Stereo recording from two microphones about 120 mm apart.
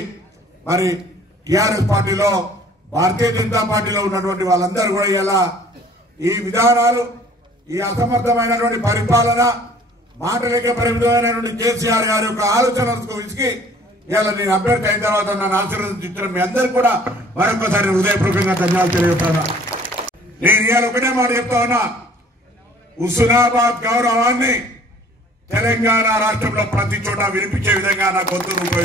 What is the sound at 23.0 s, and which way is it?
A man's voice, 20° right (ahead or behind).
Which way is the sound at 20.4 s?
20° right (ahead or behind).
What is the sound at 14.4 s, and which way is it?
A man's voice, 20° right (ahead or behind).